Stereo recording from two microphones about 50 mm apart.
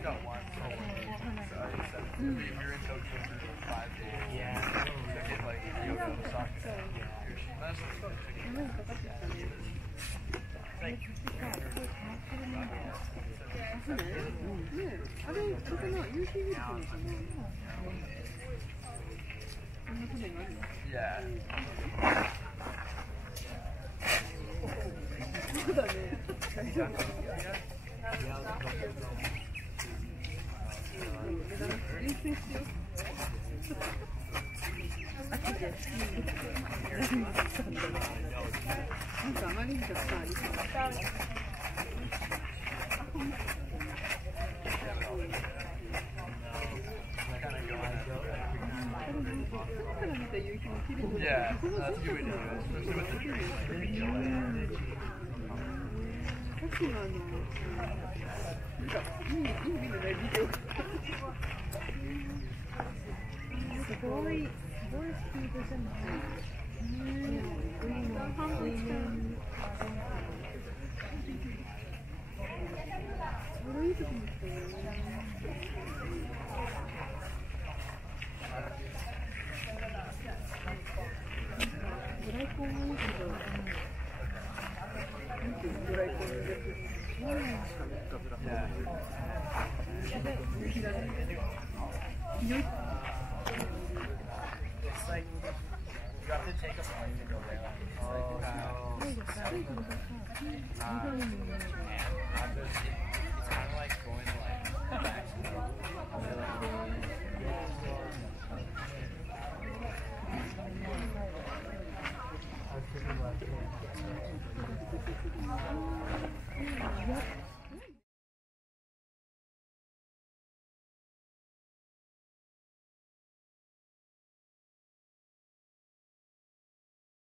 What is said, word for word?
Got one. So mm. You're in Tokyo for five days. Yeah. To get like yoga Osaka. Yeah. Yeah, that's a good way to do it, especially with the drink. It's like you have to take a plane to go there. Oh, no. It's kind of like going to like Mexico.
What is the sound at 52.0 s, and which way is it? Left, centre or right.
Speech, centre.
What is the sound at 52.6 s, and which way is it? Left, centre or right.
Speech, right.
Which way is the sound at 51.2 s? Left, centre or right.
Right.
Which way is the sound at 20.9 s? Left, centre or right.
Centre.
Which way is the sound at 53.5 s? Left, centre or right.
Centre.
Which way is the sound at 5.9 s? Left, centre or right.
Centre.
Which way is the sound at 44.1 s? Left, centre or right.
Right.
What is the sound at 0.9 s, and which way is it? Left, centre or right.
Run, centre.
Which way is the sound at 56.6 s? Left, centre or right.
Centre.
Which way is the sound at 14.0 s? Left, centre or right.
Centre.